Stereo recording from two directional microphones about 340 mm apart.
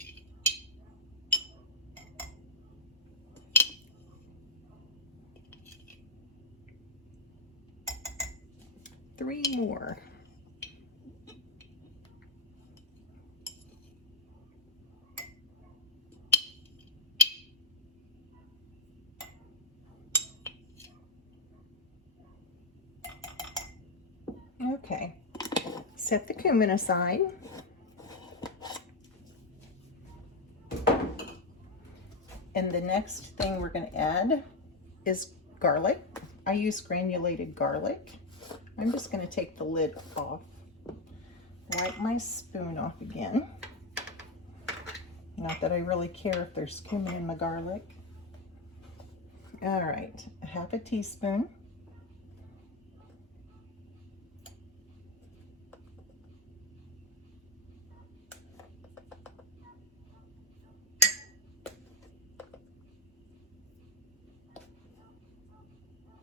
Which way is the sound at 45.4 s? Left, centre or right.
Centre.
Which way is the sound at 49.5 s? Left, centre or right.
Left.